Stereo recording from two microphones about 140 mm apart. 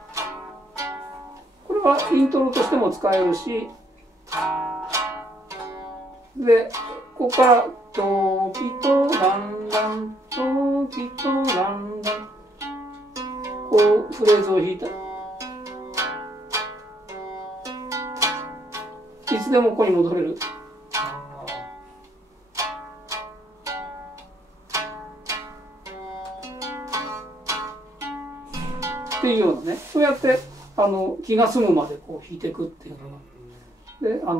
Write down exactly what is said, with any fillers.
これはイントロとしても使えるし、で、ここからトキとランラン、トキとランラン、こうフレーズを弾いた。いつでもここに戻れる。っていうようなね、そうやってあの気が済むまでこう弾いていくっていうのが。であの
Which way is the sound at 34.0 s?
25° right (ahead or behind).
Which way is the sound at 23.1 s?
25° right (ahead or behind).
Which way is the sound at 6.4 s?
25° right (ahead or behind).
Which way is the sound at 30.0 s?
25° right (ahead or behind).